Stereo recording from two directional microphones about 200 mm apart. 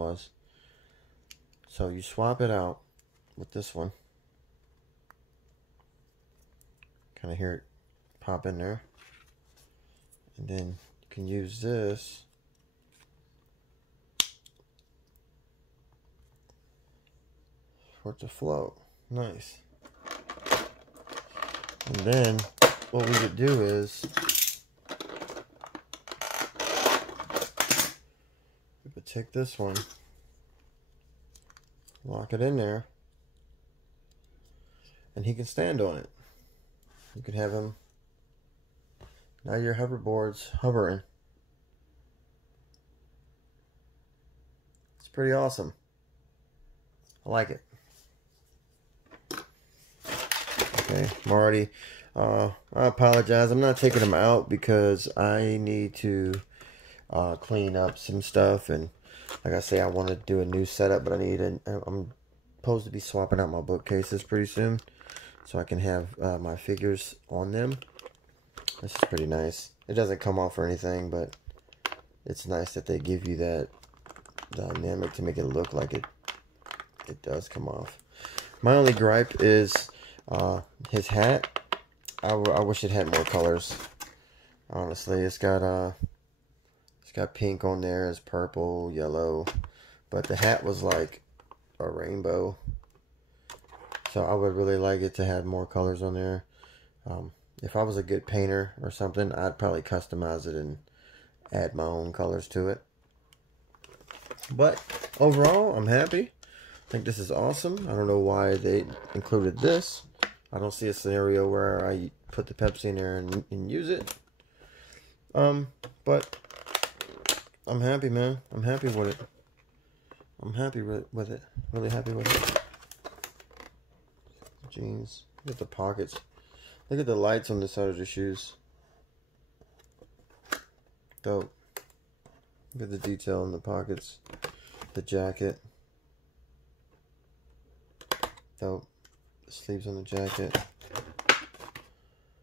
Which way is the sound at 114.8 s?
45° right (ahead or behind).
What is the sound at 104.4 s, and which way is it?
Speech, 55° right (ahead or behind).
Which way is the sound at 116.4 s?
30° right (ahead or behind).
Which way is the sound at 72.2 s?
20° right (ahead or behind).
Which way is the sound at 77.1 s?
20° right (ahead or behind).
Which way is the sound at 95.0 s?
30° right (ahead or behind).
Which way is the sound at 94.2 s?
25° right (ahead or behind).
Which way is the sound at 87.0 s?
25° right (ahead or behind).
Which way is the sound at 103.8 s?
40° right (ahead or behind).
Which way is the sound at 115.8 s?
35° right (ahead or behind).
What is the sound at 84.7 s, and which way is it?
Speech, 15° right (ahead or behind).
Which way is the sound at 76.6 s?
30° right (ahead or behind).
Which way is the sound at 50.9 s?
40° right (ahead or behind).